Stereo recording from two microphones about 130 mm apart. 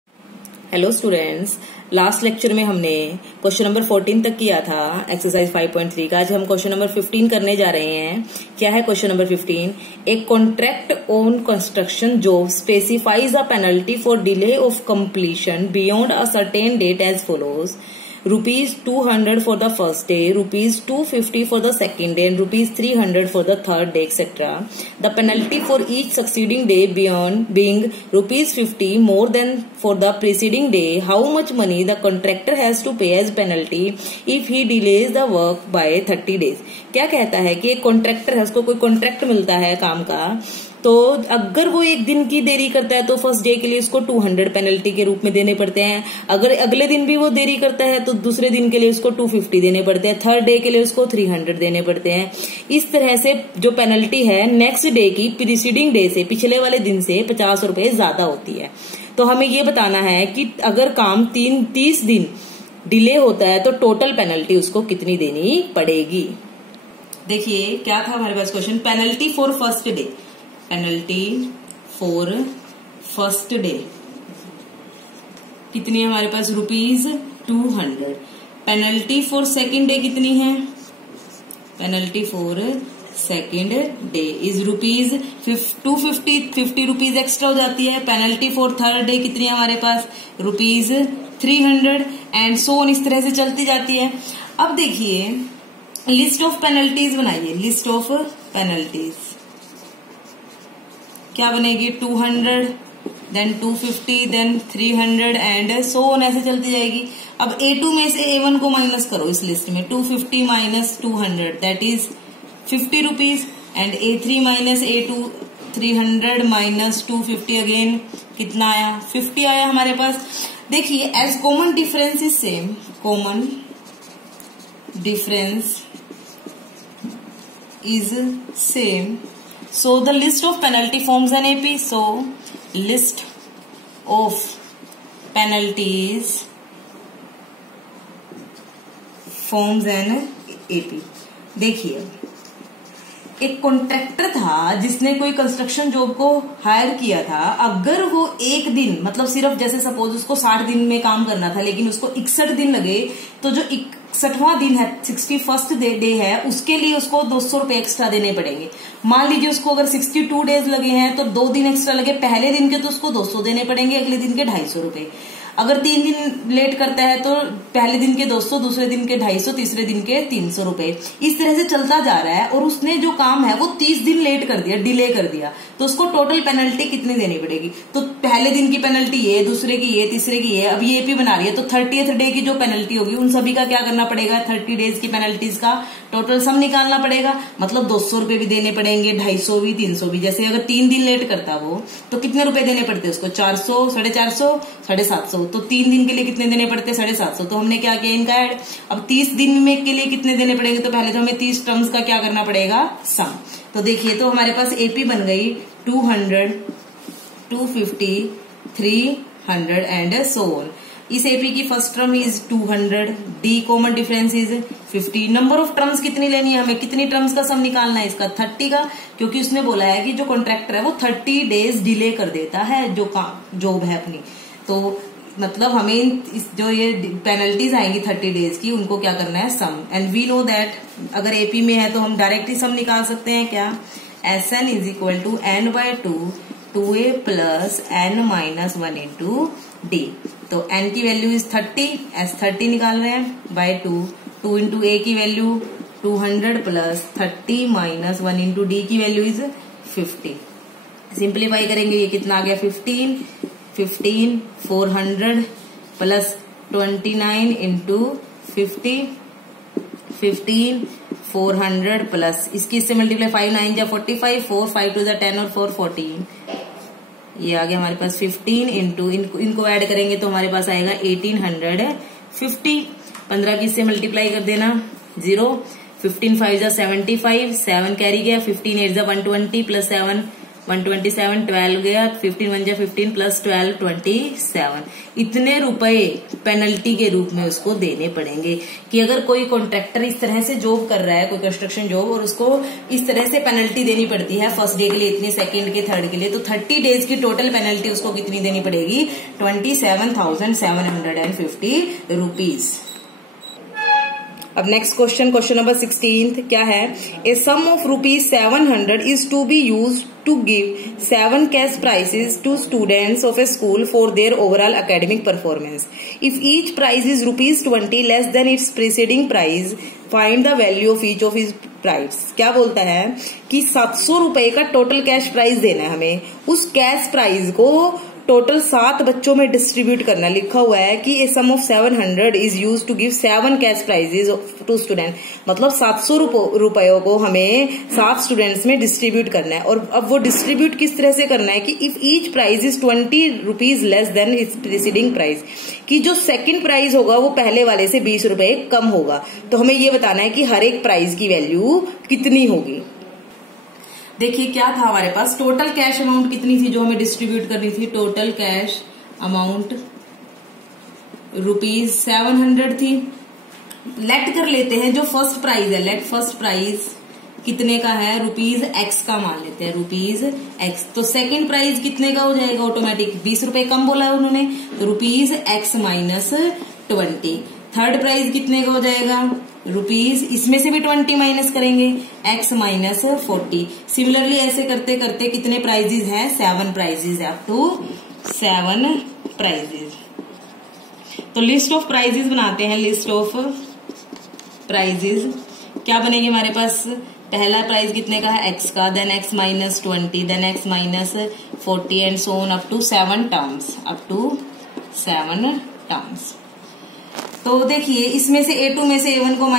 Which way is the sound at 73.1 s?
50° left (ahead or behind).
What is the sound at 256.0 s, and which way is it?
A woman's voice, 90° left.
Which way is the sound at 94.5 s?
90° left.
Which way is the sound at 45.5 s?
65° left (ahead or behind).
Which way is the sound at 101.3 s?
55° left (ahead or behind).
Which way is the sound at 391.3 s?
85° left.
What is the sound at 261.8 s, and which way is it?
A woman's voice, 90° left.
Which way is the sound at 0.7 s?
60° left (ahead or behind).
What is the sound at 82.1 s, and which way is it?
A woman's voice, 50° left (ahead or behind).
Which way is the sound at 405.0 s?
55° left (ahead or behind).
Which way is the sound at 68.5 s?
60° left (ahead or behind).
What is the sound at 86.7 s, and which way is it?
A woman's voice, 55° left (ahead or behind).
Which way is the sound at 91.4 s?
50° left (ahead or behind).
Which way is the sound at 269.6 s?
75° left (ahead or behind).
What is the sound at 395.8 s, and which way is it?
A woman's voice, 65° left (ahead or behind).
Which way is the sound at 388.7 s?
55° left (ahead or behind).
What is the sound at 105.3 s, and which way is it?
A woman's voice, 60° left (ahead or behind).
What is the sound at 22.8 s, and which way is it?
A woman's voice, 60° left (ahead or behind).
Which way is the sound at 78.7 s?
55° left (ahead or behind).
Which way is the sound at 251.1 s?
90° left.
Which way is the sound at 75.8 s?
50° left (ahead or behind).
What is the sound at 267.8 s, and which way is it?
A woman's voice, 65° left (ahead or behind).